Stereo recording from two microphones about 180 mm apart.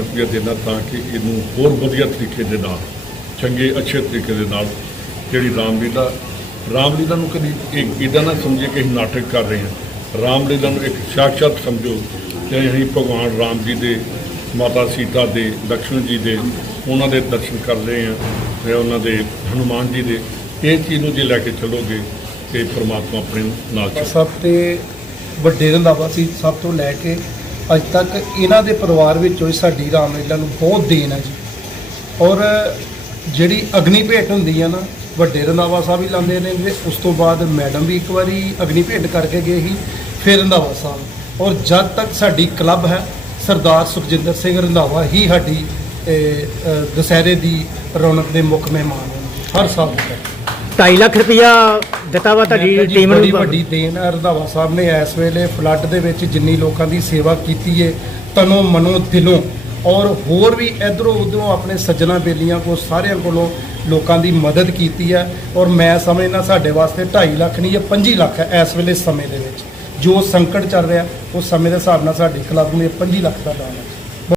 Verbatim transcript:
ਰੁਪਈਆ ਦੇਣਾ ਤਾਂ ਕਿ ਇਹਨੂੰ ਹੋਰ ਵਧੀਆ ਤਰੀਕੇ ਦੇ ਨਾਲ ਚੰਗੇ ਅੱਛੇ ਤਰੀਕੇ ਦੇ ਨਾਲ ਜਿਹੜੀ ਰਾਮਲੀਲਾ ਰਾਮਲੀਲਾ ਨੂੰ ਕਦੀ ਇੱਕ ਇੱਦਾਂ ਨਾ ਸਮਝੇ ਕਿ ਅਸੀਂ ਨਾਟਕ ਕਰ ਰਹੇ ਹਾਂ। ਰਾਮਲੀਲਾ ਨੂੰ ਇੱਕ ਸਾਖਸ਼ਾਤ ਸਮਝੋ ਕਿ ਅਸੀਂ ਭਗਵਾਨ ਰਾਮ ਜੀ ਦੇ, ਮਾਤਾ ਸੀਤਾ ਦੇ, ਲਕਸ਼ਮਣ ਜੀ ਦੇ, ਉਹਨਾਂ ਦੇ ਦਰਸ਼ਨ ਕਰ ਰਹੇ ਹਾਂ ਅਤੇ ਉਹਨਾਂ ਦੇ ਹਨੂੰਮਾਨ ਜੀ ਦੇ। ਇਹ ਚੀਜ਼ ਨੂੰ ਜੇ ਲੈ ਕੇ ਚੱਲੋਗੇ ਕਿ ਪਰਮਾਤਮਾ ਆਪਣੇ ਨਾਲ। ਸਭ ਤੋਂ ਵੱਡੇ ਰੰਧਾਵਾ ਸੀ ਸਭ ਤੋਂ ਲੈ ਕੇ ਅੱਜ ਤੱਕ ਇਹਨਾਂ ਦੇ ਪਰਿਵਾਰ ਵਿੱਚੋਂ ਸਾਡੀ ਰਾਮਲੀਲਾ ਨੂੰ ਬਹੁਤ ਦੇਣ ਹੈ ਜੀ। ਔਰ ਜਿਹੜੀ ਅਗਨੀ ਭੇਟ ਹੁੰਦੀ ਹੈ ਨਾ, ਵੱਡੇ ਰੰਧਾਵਾ ਸਾਹਿਬ ਵੀ ਲਾਉਂਦੇ ਨੇ, ਉਸ ਤੋਂ ਬਾਅਦ ਮੈਡਮ ਵੀ ਇੱਕ ਵਾਰੀ ਅਗਨੀ ਭੇਟ ਕਰਕੇ ਗਏ ਸੀ, ਫਿਰ ਰੰਧਾਵਾ ਸਾਹਿਬ। ਔਰ ਜਦ ਤੱਕ ਸਾਡੀ ਕਲੱਬ ਹੈ ਸਰਦਾਰ ਸੁਖਜਿੰਦਰ ਸਿੰਘ ਰੰਧਾਵਾ ਹੀ ਸਾਡੀ ਦੁਸਹਿਰੇ ਦੀ ਰੌਣਕ ਦੇ ਮੁੱਖ ਮਹਿਮਾਨ ਹਨ ਹਰ ਸਾਲ। ਢਾਈ ਲੱਖ ਰੁਪਇਆ ਦਿੱਤਾ ਵਾ ਤੁਹਾਡੀ ਟੀਮ ਨੂੰ। ਵੱਡੀ ਦੇਣ ਹੈ ਰੰਧਾਵਾ ਸਾਹਿਬ ਨੇ ਇਸ ਵੇਲੇ ਫਲੱਡ ਦੇ ਵਿੱਚ ਜਿੰਨੀ ਲੋਕਾਂ ਦੀ ਸੇਵਾ ਕੀਤੀ ਹੈ ਤਨੋਂ ਮਨੋਂ ਦਿਲੋਂ, ਔਰ ਹੋਰ ਵੀ ਇੱਧਰੋਂ ਉੱਧਰੋਂ ਆਪਣੇ ਸੱਜਣਾ ਬੇਲੀਆਂ ਕੋਲ ਸਾਰਿਆਂ ਕੋਲੋਂ ਲੋਕਾਂ ਦੀ ਮਦਦ ਕੀਤੀ ਹੈ। ਔਰ ਮੈਂ ਸਮਝਦਾ ਸਾਡੇ ਵਾਸਤੇ ਢਾਈ ਲੱਖ ਨਹੀਂ, ਇਹ ਪੰਜੀ ਲੱਖ ਹੈ ਇਸ ਵੇਲੇ ਸਮੇਂ ਦੇ ਵਿੱਚ। ਜੋ ਸੰਕਟ ਚੱਲ ਰਿਹਾ ਉਸ ਸਮੇਂ ਦੇ ਹਿਸਾਬ ਨਾਲ ਸਾਡੀ ਕਲੱਬ ਨੂੰ ਇਹ ਪੰਜੀ ਲੱਖ ਦਾ ਦਾਨ ਹੈ।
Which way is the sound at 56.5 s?
5° left (ahead or behind).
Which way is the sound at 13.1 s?
Centre (ahead or behind).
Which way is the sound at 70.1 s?
10° left (ahead or behind).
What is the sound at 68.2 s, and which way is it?
A man's voice, 10° left (ahead or behind).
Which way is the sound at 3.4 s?
Centre (ahead or behind).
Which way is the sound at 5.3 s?
5° right (ahead or behind).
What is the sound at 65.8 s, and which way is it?
A man's voice, 10° left (ahead or behind).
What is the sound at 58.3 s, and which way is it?
A man's voice, 10° left (ahead or behind).